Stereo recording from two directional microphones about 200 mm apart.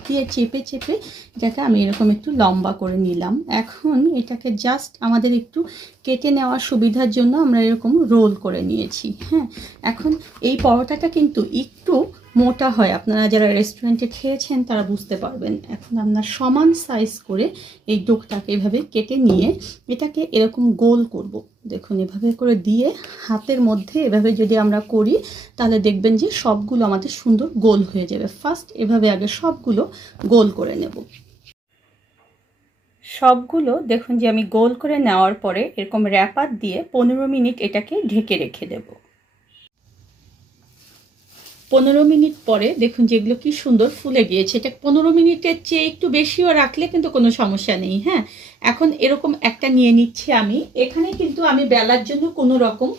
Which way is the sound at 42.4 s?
35° right (ahead or behind).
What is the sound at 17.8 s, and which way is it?
Speech, 25° right (ahead or behind).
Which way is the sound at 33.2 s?
5° left (ahead or behind).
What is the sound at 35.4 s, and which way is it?
Speech, 10° left (ahead or behind).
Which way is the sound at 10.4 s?
15° right (ahead or behind).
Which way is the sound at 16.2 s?
30° right (ahead or behind).